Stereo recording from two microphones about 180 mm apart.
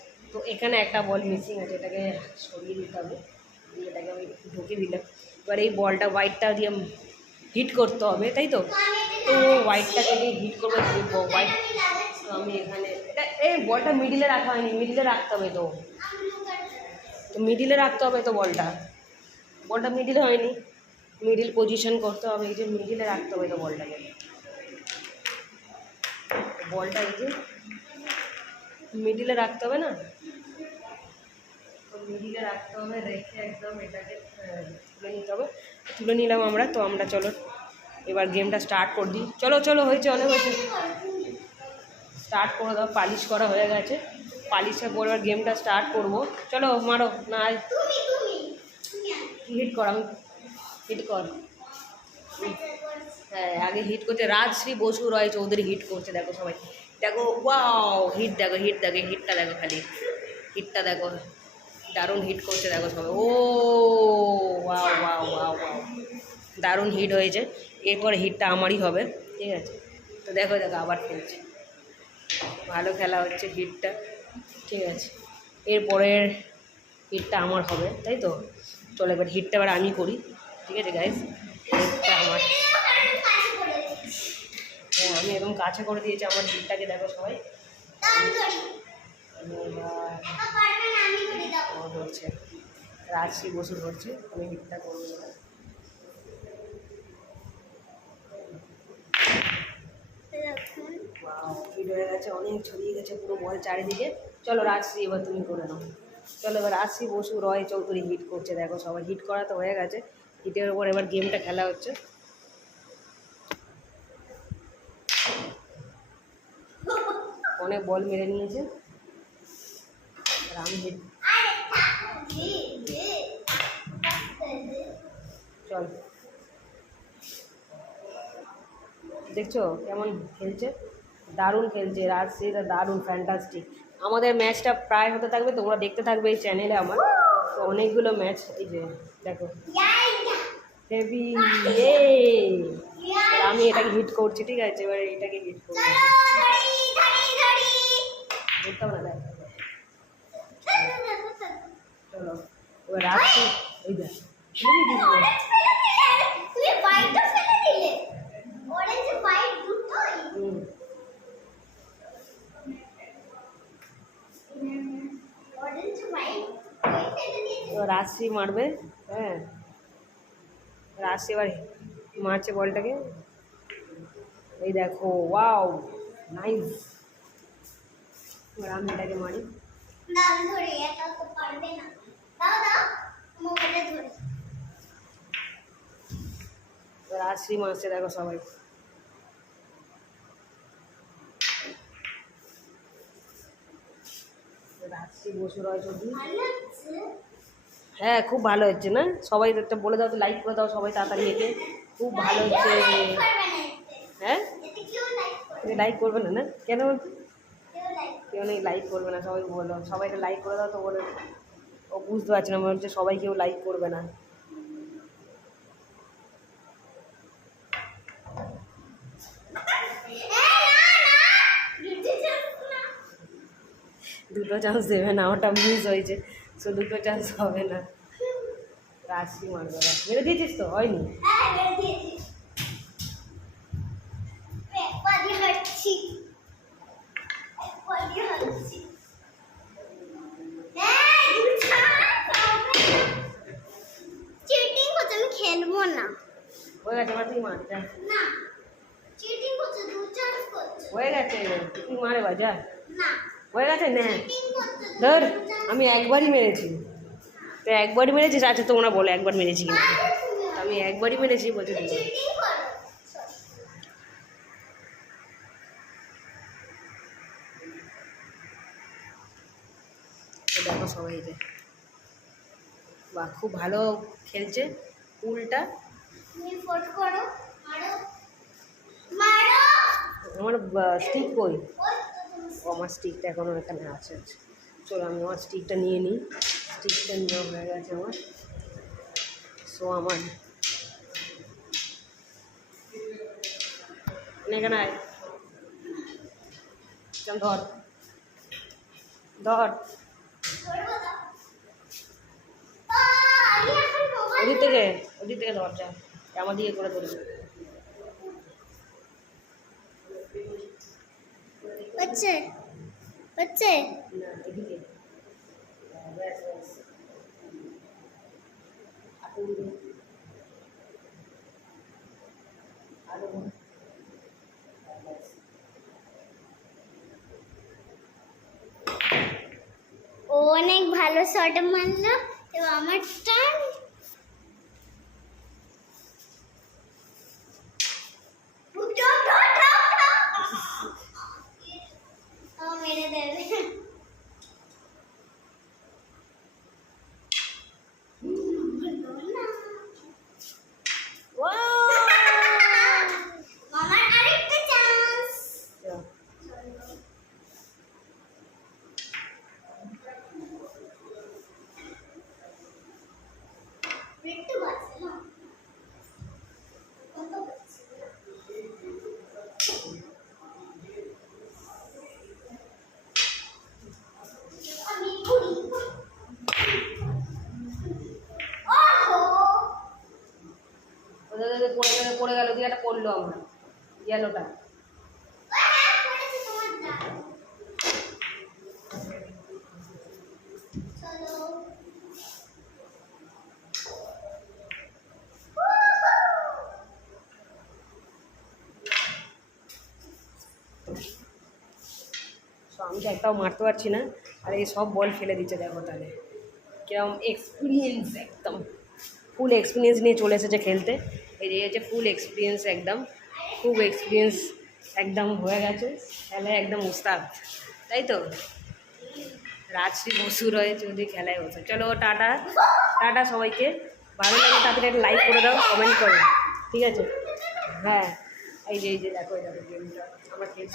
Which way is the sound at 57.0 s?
10° left (ahead or behind).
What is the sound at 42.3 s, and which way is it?
Speech, 10° right (ahead or behind).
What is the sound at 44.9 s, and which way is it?
Speech, centre (ahead or behind).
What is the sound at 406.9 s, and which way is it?
A woman's voice, 5° right (ahead or behind).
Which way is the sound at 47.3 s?
5° left (ahead or behind).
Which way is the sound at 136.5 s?
15° right (ahead or behind).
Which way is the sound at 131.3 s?
20° right (ahead or behind).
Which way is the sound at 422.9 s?
10° right (ahead or behind).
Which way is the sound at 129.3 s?
5° right (ahead or behind).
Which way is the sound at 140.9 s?
15° right (ahead or behind).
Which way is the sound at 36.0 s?
15° right (ahead or behind).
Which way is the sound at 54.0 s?
Centre (ahead or behind).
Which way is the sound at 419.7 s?
Centre (ahead or behind).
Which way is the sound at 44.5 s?
10° right (ahead or behind).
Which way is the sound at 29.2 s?
5° right (ahead or behind).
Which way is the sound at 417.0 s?
10° right (ahead or behind).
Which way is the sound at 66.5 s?
5° right (ahead or behind).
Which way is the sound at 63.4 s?
5° left (ahead or behind).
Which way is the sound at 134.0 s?
Centre (ahead or behind).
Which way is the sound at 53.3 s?
20° right (ahead or behind).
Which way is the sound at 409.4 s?
5° right (ahead or behind).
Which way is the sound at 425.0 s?
15° right (ahead or behind).